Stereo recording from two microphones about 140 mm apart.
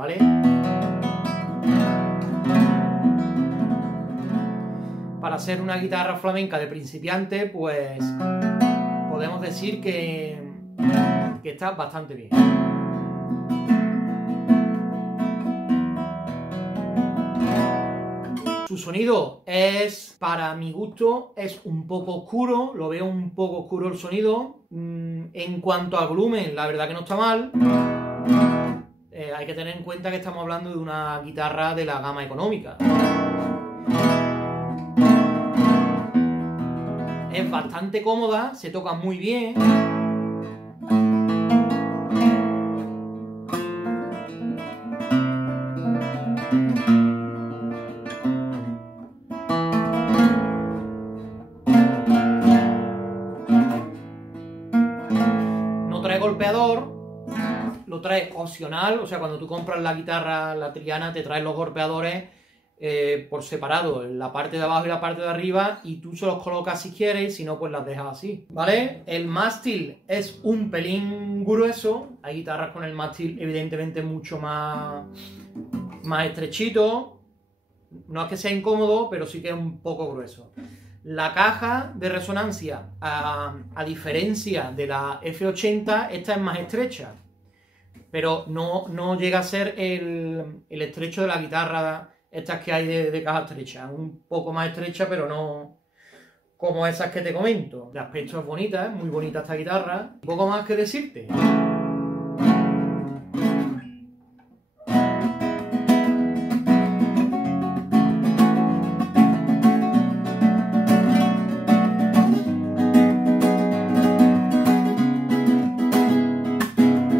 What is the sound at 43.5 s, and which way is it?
Music, 10° left (ahead or behind).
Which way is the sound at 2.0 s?
10° left (ahead or behind).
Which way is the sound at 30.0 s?
Centre (ahead or behind).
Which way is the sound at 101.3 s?
10° left (ahead or behind).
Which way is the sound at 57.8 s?
5° right (ahead or behind).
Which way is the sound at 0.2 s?
10° left (ahead or behind).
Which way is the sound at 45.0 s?
10° left (ahead or behind).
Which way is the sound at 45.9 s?
10° left (ahead or behind).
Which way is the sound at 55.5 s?
15° left (ahead or behind).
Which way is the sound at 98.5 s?
10° right (ahead or behind).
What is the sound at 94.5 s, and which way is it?
Speech, 5° right (ahead or behind).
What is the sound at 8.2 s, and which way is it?
Music, 10° left (ahead or behind).